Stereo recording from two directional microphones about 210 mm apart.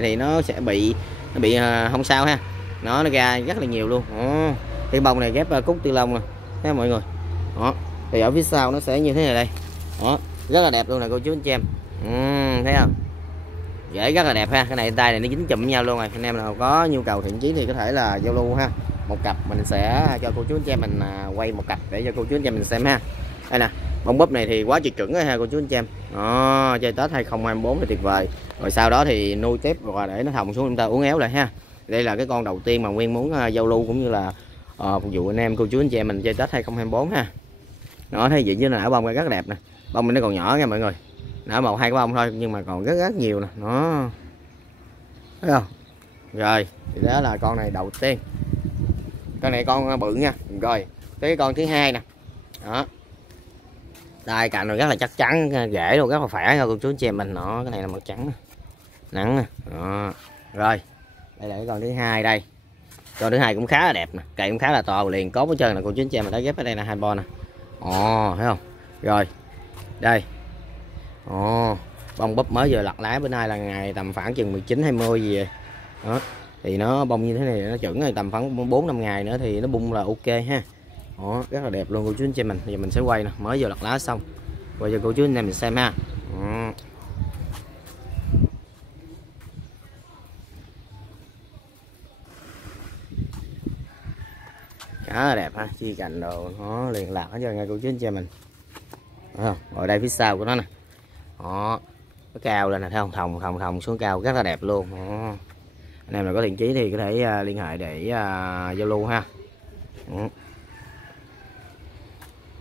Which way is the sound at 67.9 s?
Centre (ahead or behind).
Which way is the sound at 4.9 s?
15° right (ahead or behind).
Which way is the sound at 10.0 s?
25° right (ahead or behind).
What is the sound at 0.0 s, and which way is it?
Speech, centre (ahead or behind).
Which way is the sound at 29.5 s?
10° left (ahead or behind).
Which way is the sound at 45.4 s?
5° right (ahead or behind).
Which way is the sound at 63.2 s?
5° left (ahead or behind).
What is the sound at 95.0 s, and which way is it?
Speech, 5° right (ahead or behind).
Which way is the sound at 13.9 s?
5° right (ahead or behind).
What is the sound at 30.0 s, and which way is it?
Speech, 5° right (ahead or behind).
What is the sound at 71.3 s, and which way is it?
Speech, 15° right (ahead or behind).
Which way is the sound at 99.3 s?
20° right (ahead or behind).